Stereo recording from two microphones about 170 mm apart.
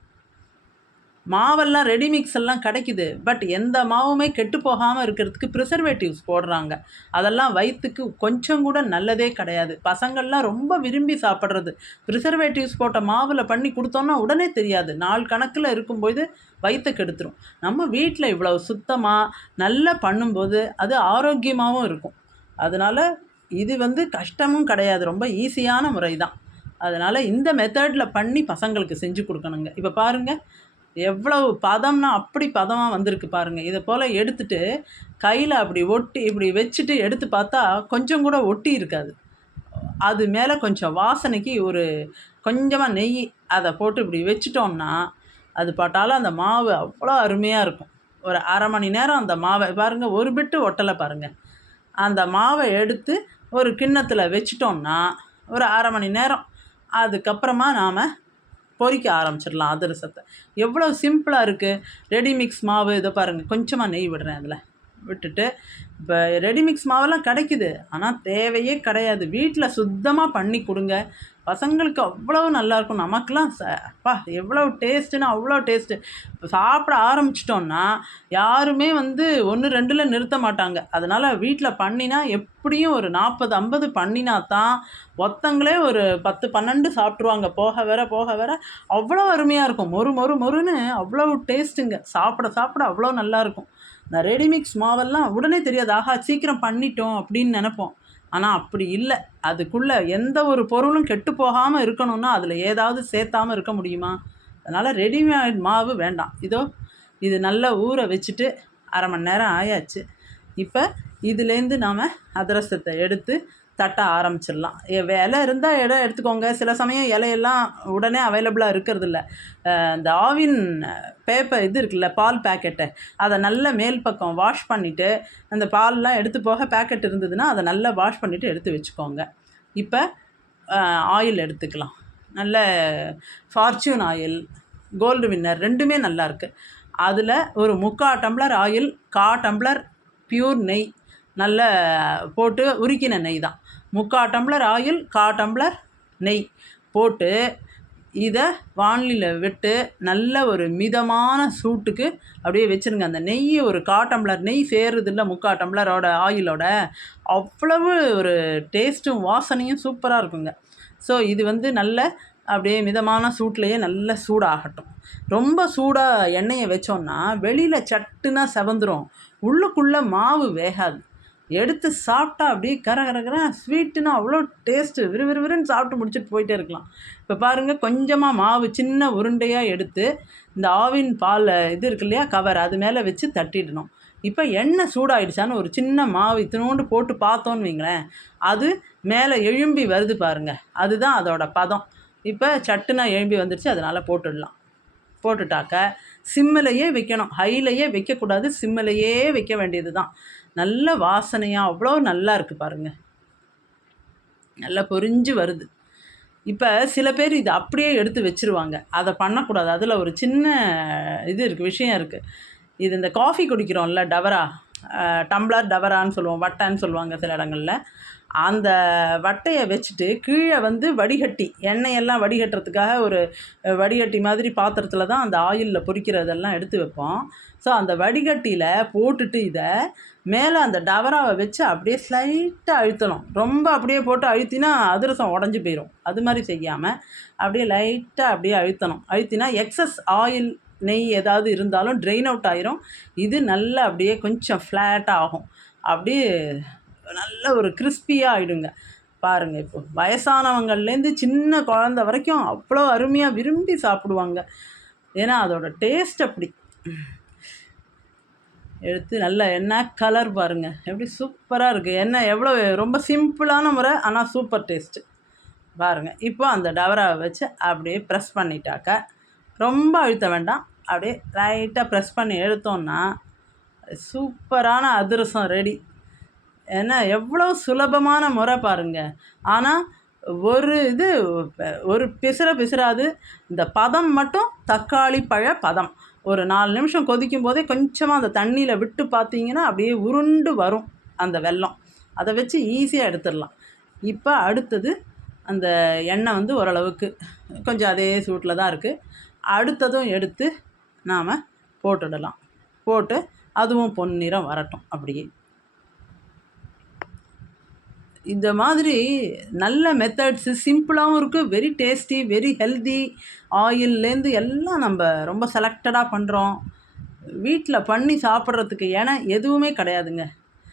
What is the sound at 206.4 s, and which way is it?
Speech, 10° right (ahead or behind).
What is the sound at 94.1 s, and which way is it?
Speech, 25° right (ahead or behind).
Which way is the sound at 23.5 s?
15° right (ahead or behind).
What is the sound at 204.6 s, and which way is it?
Speech, 10° right (ahead or behind).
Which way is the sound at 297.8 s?
20° right (ahead or behind).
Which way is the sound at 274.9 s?
10° right (ahead or behind).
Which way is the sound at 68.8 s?
15° right (ahead or behind).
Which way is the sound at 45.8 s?
15° right (ahead or behind).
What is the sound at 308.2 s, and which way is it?
A woman's voice, 10° right (ahead or behind).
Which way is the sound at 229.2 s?
15° right (ahead or behind).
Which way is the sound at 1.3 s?
10° right (ahead or behind).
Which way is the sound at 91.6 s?
10° right (ahead or behind).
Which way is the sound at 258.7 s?
10° right (ahead or behind).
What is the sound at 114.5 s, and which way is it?
Speech, 15° right (ahead or behind).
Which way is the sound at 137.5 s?
10° right (ahead or behind).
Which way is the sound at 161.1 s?
5° right (ahead or behind).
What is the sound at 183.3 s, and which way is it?
Speech, 10° right (ahead or behind).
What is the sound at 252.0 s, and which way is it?
Speech, 15° right (ahead or behind).